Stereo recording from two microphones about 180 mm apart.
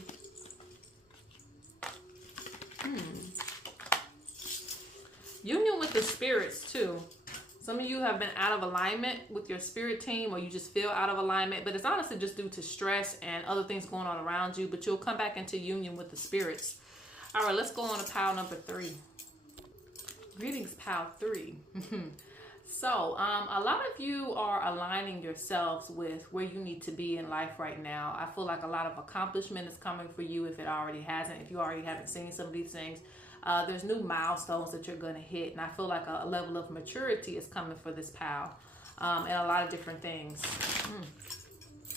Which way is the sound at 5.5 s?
Centre (ahead or behind).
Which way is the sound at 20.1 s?
5° left (ahead or behind).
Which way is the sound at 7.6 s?
10° left (ahead or behind).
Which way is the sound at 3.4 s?
15° left (ahead or behind).